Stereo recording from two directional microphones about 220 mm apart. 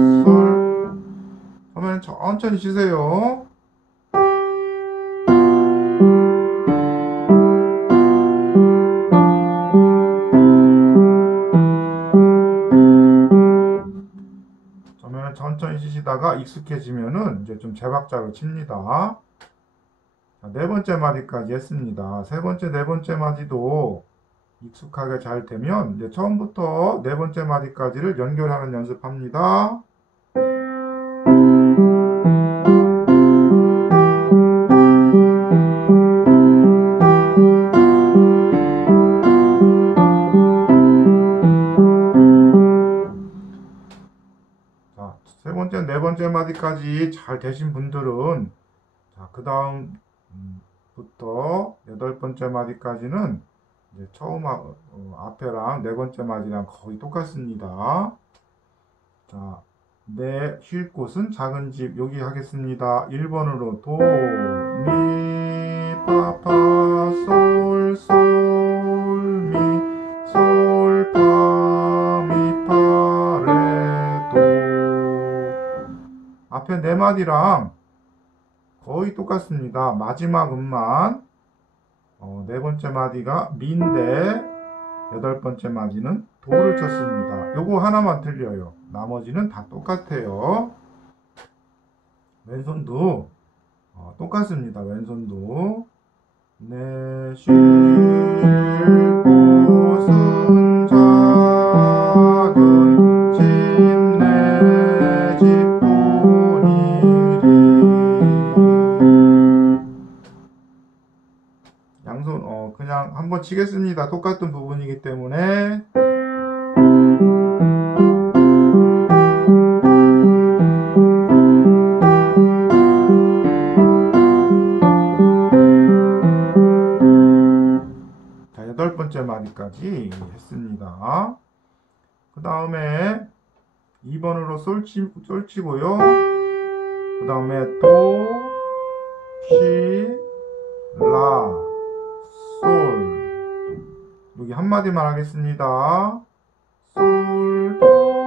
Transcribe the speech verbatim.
솔. 그러면 천천히 치세요. 그러면 천천히 치시다가 익숙해지면은 이제 좀 제박자로 칩니다. 자, 네 번째 마디까지 했습니다. 세 번째, 네 번째 마디도 익숙하게 잘 되면 이제 처음부터 네 번째 마디까지를 연결하는 연습합니다. 자, 세 번째, 네 번째 마디까지 잘 되신 분들은 자, 그 다음 부터 여덟 번째 마디까지는 이제 처음 어, 앞에랑 네 번째 마디랑 거의 똑같습니다. 자, 내 쉴 곳은 작은 집 여기 하겠습니다. 일 번으로 도, 미, 파, 파, 솔, 솔, 미, 솔, 파, 미, 파, 레, 도. 앞에 네 마디랑 거의 똑같습니다. 마지막 음만 어, 네 번째 마디가 미인데 여덟 번째 마디는 도를 쳤습니다. 요거 하나만 틀려요. 나머지는 다 똑같아요. 왼손도 어, 똑같습니다. 왼손도 내 쉴 곳은 작은 집 내 집뿐이리. 양손 어 그냥 한번 치겠습니다. 똑같은 부분이기 때문에 자, 여덟 번째 마디까지 했습니다. 그 다음에 이 번으로 솔, 치, 솔 치고요. 그 다음에 도, 시, 라, 솔. 여기 한마디만 하겠습니다. 솔, 도.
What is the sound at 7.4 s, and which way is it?
Music, centre (ahead or behind).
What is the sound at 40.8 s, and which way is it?
Music, 45° right (ahead or behind).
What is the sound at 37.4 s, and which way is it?
Music, centre (ahead or behind).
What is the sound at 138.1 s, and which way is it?
Music, 15° left (ahead or behind).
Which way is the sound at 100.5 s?
Centre (ahead or behind).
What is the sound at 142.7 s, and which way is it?
Music, 45° right (ahead or behind).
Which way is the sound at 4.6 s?
50° right (ahead or behind).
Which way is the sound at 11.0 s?
5° right (ahead or behind).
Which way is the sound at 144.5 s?
5° right (ahead or behind).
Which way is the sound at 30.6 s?
50° right (ahead or behind).